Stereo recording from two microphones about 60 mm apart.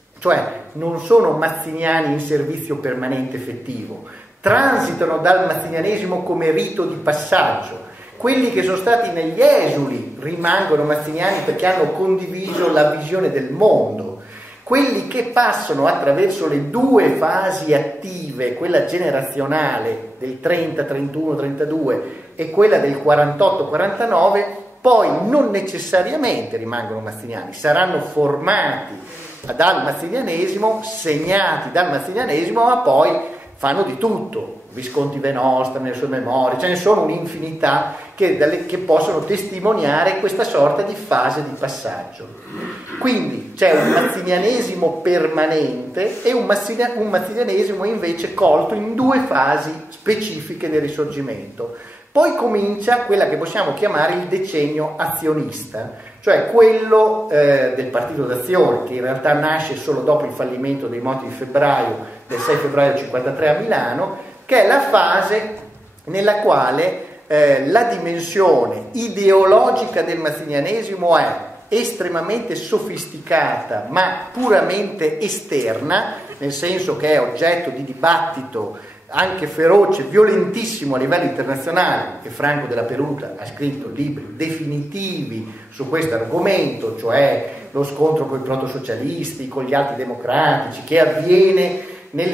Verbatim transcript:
cioè non sono mazziniani in servizio permanente effettivo, transitano dal mazzinianesimo come rito di passaggio. Quelli che sono stati negli esuli rimangono mazziniani perché hanno condiviso la visione del mondo. Quelli che passano attraverso le due fasi attive, quella generazionale del trenta, trentuno, trentadue e quella del quarantotto quarantanove, poi non necessariamente rimangono mazziniani, saranno formati dal mazzinianesimo, segnati dal mazzinianesimo, ma poi fanno di tutto. Visconti Venostra nelle sue memorie, ce ne sono un'infinità che, che possono testimoniare questa sorta di fase di passaggio. Quindi c'è un mazzinianesimo permanente e un, mazzina, un mazzinianesimo invece colto in due fasi specifiche del Risorgimento. Poi comincia quella che possiamo chiamare il decennio azionista, cioè quello eh, del Partito d'Azione, che in realtà nasce solo dopo il fallimento dei moti di febbraio, del sei febbraio cinquantatré a Milano, che è la fase nella quale eh, la dimensione ideologica del mazzinianesimo è estremamente sofisticata ma puramente esterna, nel senso che è oggetto di dibattito anche feroce, violentissimo a livello internazionale, e Franco della Peruta ha scritto libri definitivi su questo argomento, cioè lo scontro con i protosocialisti, con gli altri democratici, che avviene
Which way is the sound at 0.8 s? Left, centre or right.
Right.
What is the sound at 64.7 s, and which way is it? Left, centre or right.
A woman's voice, centre.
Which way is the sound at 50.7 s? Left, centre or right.
Right.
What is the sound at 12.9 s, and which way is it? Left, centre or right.
A man's voice, right.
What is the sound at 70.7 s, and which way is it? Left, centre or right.
Speech, right.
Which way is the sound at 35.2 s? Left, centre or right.
Right.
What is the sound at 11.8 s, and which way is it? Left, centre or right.
Speech, centre.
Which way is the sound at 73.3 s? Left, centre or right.
Right.